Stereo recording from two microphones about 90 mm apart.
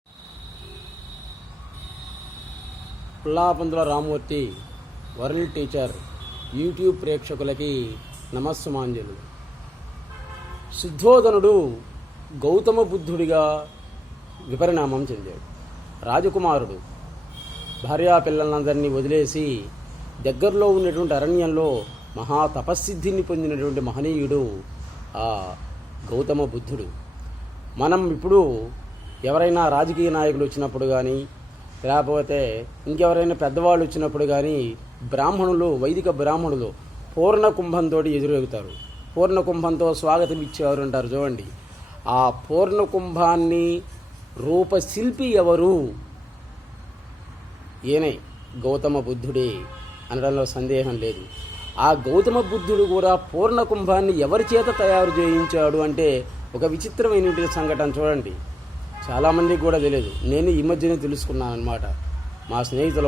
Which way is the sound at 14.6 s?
15° right (ahead or behind).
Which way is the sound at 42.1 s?
15° right (ahead or behind).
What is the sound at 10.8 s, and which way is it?
A man's voice, 15° right (ahead or behind).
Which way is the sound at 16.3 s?
15° right (ahead or behind).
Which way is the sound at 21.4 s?
15° right (ahead or behind).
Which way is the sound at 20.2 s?
30° right (ahead or behind).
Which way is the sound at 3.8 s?
25° right (ahead or behind).